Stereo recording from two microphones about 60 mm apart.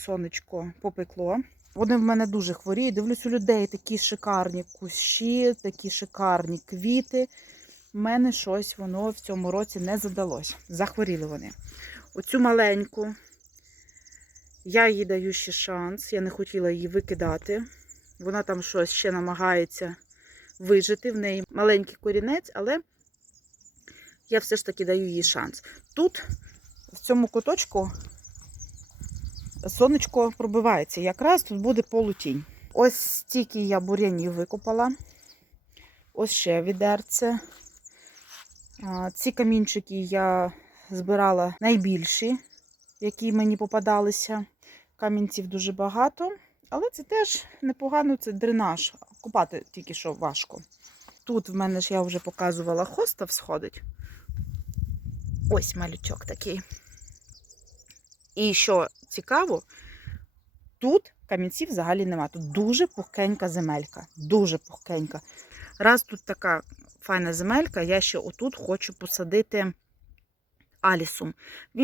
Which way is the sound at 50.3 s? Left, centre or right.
Right.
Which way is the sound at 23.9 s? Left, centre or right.
Right.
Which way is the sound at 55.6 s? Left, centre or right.
Right.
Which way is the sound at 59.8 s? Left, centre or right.
Right.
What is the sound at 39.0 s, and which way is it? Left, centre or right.
Speech, right.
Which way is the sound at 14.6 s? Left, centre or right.
Right.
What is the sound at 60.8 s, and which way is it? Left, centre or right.
A woman's voice, right.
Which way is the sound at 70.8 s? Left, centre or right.
Right.